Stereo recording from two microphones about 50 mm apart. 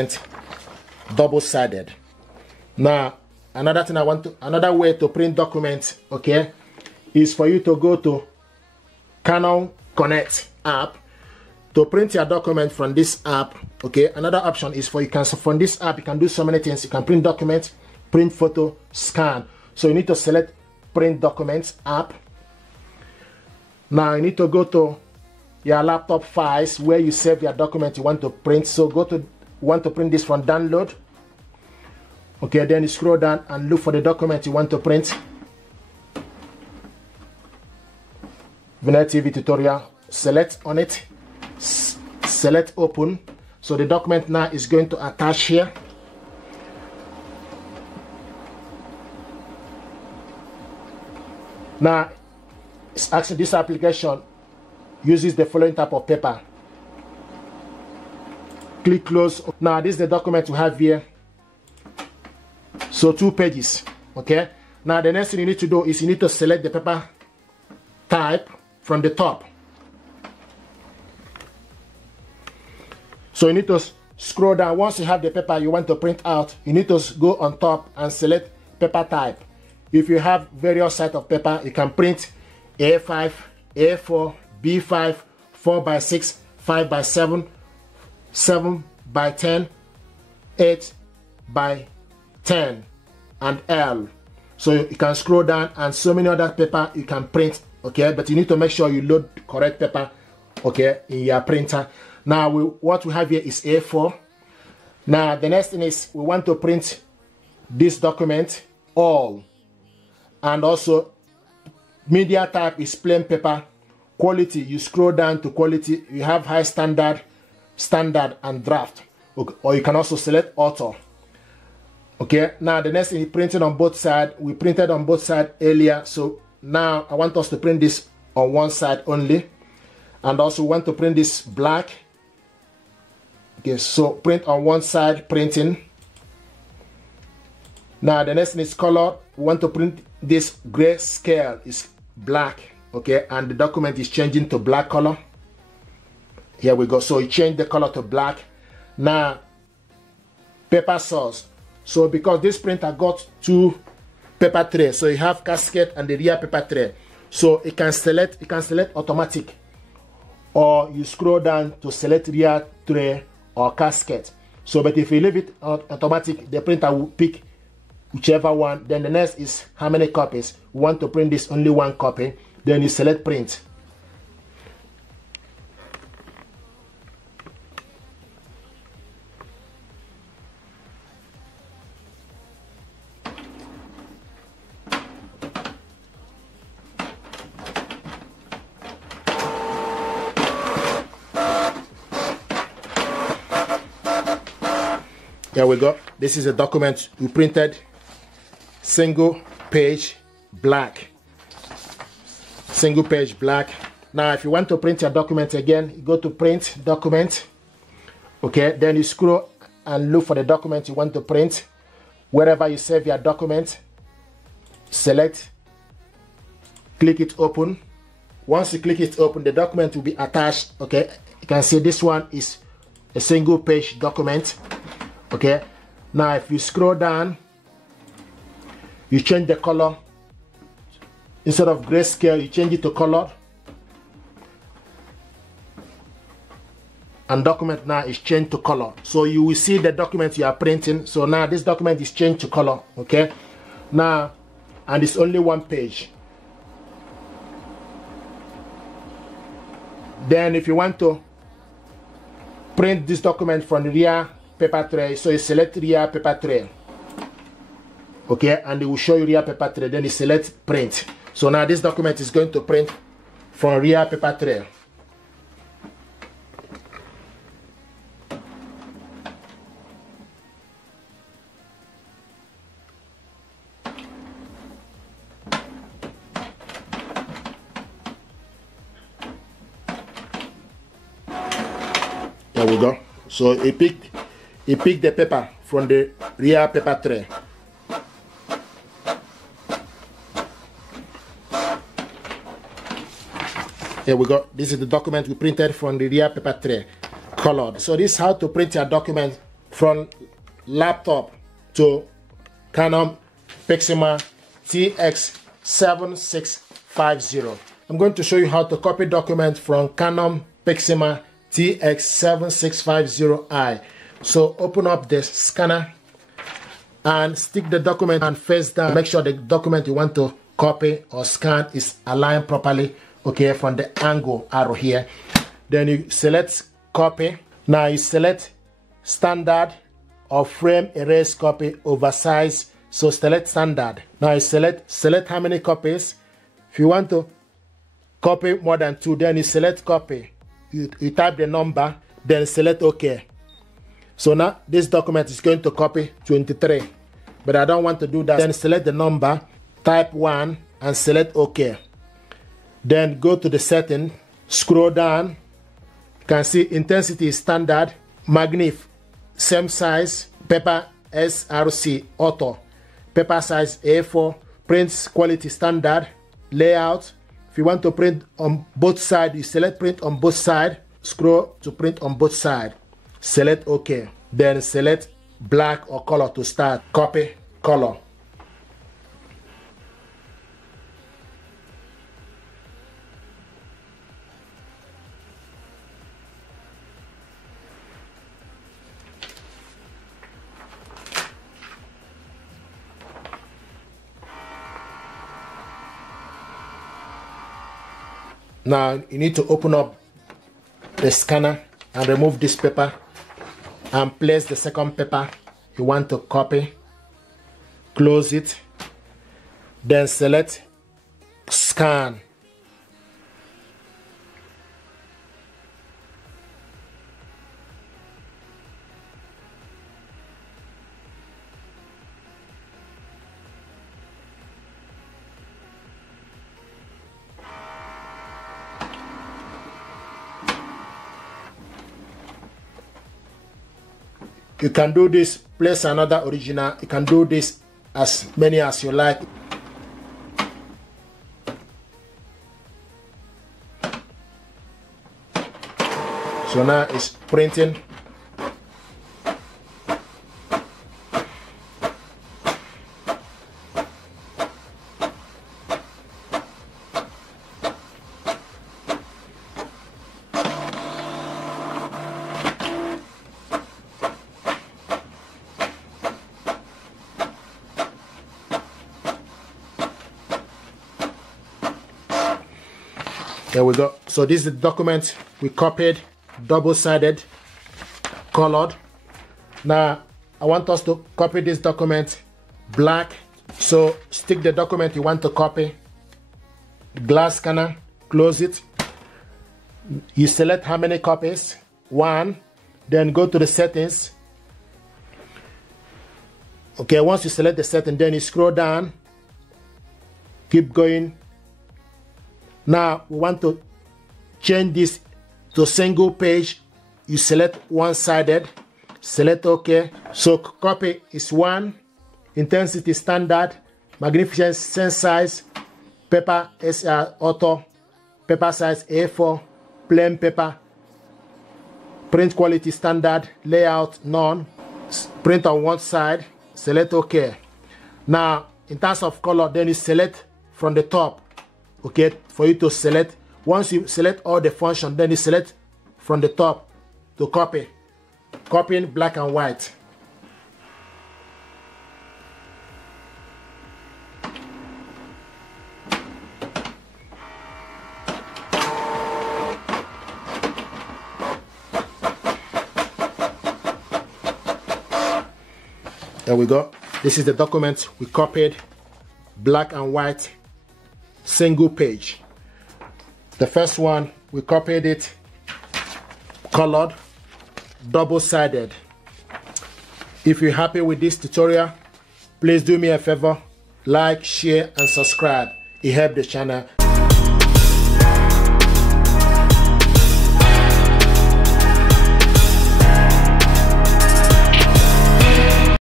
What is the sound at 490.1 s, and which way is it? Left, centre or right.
Speech, right.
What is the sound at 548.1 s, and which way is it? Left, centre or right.
Printer, centre.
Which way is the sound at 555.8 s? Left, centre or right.
Centre.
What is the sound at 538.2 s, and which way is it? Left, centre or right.
Music, centre.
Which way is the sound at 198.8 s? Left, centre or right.
Centre.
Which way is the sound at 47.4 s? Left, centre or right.
Centre.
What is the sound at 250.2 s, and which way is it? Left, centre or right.
Speech, centre.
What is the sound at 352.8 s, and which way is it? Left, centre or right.
Speech, centre.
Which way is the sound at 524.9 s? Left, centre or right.
Centre.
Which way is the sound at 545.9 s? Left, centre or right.
Centre.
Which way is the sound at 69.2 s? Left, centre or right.
Centre.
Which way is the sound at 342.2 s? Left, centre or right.
Centre.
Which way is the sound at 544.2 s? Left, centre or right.
Centre.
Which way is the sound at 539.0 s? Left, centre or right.
Centre.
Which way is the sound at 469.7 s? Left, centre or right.
Centre.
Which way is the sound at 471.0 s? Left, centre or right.
Centre.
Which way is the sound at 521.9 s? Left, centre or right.
Centre.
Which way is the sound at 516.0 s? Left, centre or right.
Centre.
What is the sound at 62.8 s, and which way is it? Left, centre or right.
Speech, left.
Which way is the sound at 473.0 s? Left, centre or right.
Centre.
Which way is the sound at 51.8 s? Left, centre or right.
Centre.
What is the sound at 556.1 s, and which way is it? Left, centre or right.
Speech, centre.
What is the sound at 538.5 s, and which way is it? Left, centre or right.
Speech, centre.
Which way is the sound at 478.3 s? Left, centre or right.
Centre.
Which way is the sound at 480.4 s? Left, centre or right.
Right.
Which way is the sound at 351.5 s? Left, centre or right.
Centre.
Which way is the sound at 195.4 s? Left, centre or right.
Right.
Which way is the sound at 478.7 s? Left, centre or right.
Centre.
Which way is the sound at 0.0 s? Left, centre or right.
Centre.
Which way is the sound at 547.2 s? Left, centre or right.
Centre.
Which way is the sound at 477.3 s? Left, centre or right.
Centre.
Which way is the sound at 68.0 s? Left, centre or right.
Centre.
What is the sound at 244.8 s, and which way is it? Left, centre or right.
Speech, centre.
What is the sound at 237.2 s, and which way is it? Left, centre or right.
Speech, left.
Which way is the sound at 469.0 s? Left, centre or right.
Centre.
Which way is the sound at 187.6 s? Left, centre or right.
Centre.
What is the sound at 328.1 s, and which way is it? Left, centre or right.
Speech, centre.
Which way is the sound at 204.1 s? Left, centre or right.
Centre.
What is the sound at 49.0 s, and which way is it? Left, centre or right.
Vehicle, centre.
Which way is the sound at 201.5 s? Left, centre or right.
Centre.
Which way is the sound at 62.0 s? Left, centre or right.
Centre.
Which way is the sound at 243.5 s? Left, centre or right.
Left.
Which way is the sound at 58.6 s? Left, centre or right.
Centre.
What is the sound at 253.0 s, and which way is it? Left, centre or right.
Speech, centre.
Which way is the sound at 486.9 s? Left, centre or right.
Right.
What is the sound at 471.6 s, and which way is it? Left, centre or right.
Rub, centre.